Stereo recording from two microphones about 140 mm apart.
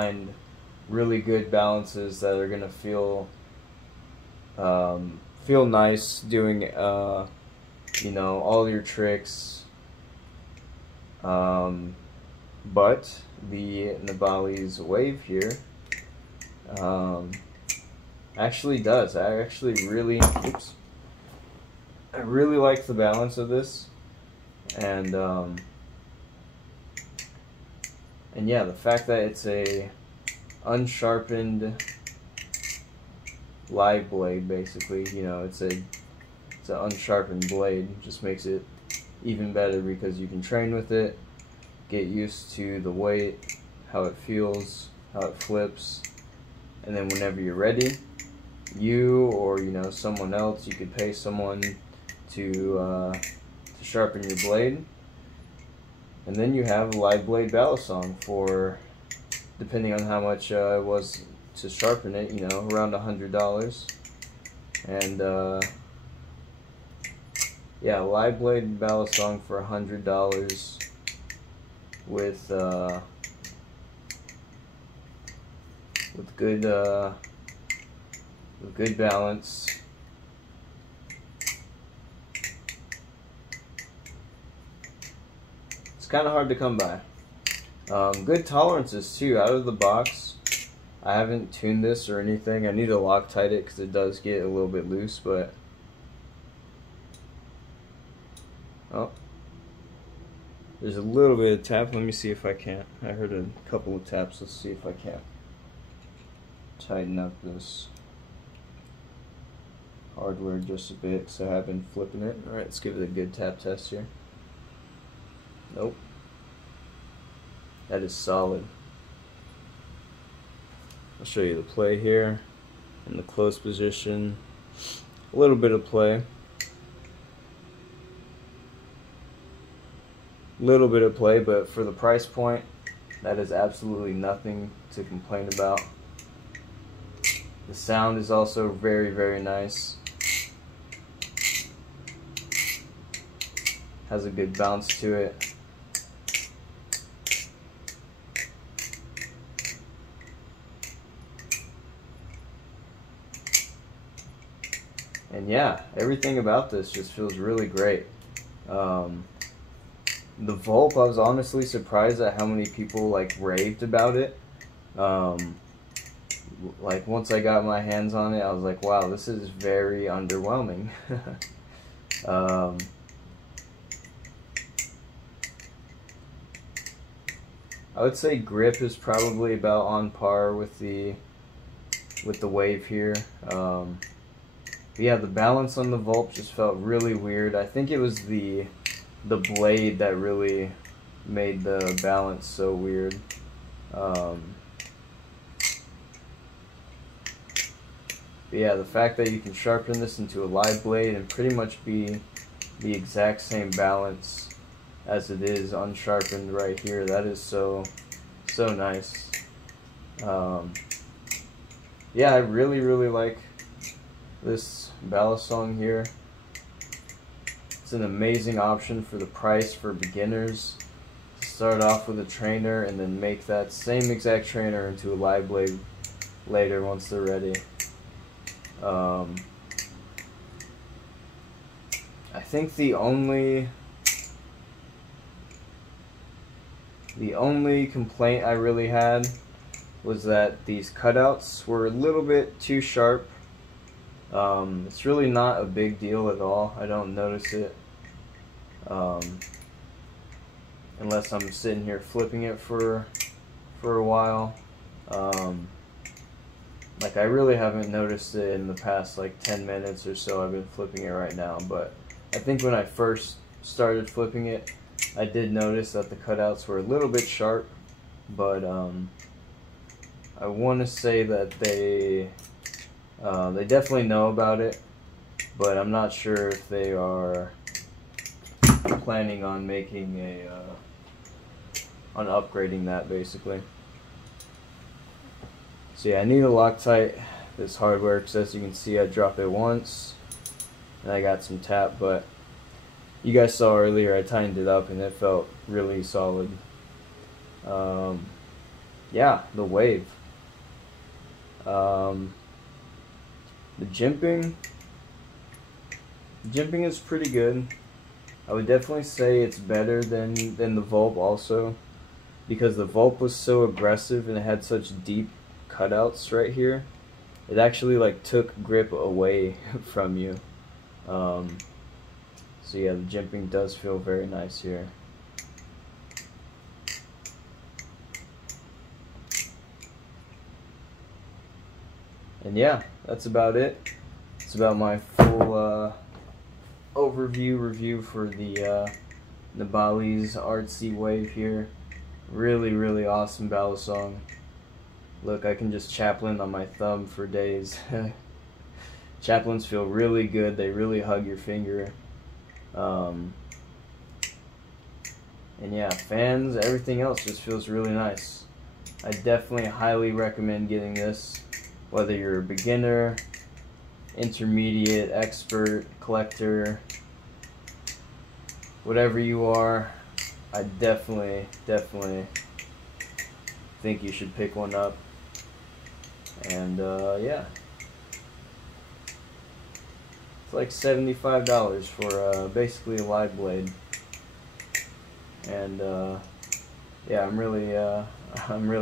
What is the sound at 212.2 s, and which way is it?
Speech, 20° left (ahead or behind).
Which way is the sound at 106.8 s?
45° left (ahead or behind).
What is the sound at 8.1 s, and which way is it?
Speech, 25° left (ahead or behind).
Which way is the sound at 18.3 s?
25° left (ahead or behind).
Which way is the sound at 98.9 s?
25° left (ahead or behind).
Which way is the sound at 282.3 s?
25° left (ahead or behind).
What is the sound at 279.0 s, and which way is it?
Speech, 20° left (ahead or behind).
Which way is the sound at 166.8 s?
25° left (ahead or behind).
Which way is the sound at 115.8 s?
35° left (ahead or behind).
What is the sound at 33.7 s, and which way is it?
Speech, 25° left (ahead or behind).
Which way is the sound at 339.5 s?
20° left (ahead or behind).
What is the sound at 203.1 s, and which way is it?
Speech, 20° left (ahead or behind).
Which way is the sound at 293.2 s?
40° left (ahead or behind).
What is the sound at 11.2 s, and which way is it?
Speech, 25° left (ahead or behind).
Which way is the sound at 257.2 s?
20° left (ahead or behind).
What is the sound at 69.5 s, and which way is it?
Speech, 25° left (ahead or behind).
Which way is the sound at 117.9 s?
25° left (ahead or behind).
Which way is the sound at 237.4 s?
20° left (ahead or behind).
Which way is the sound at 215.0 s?
25° left (ahead or behind).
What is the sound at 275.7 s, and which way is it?
Speech, 20° left (ahead or behind).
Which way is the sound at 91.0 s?
25° left (ahead or behind).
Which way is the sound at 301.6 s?
30° left (ahead or behind).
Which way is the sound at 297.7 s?
30° left (ahead or behind).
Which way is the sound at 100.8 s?
25° left (ahead or behind).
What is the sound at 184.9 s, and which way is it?
Speech, 20° left (ahead or behind).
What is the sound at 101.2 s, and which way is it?
Speech, 45° left (ahead or behind).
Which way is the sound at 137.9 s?
20° left (ahead or behind).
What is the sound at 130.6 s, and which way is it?
Speech, 45° left (ahead or behind).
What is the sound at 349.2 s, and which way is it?
Speech, 25° left (ahead or behind).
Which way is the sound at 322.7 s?
30° left (ahead or behind).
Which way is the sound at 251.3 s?
15° left (ahead or behind).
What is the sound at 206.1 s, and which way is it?
Cutlery, 15° left (ahead or behind).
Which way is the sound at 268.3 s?
15° left (ahead or behind).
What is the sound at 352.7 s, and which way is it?
Speech, 20° left (ahead or behind).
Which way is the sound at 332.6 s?
25° left (ahead or behind).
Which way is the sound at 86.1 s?
20° left (ahead or behind).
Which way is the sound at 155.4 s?
25° left (ahead or behind).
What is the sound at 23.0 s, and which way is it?
Speech, 35° left (ahead or behind).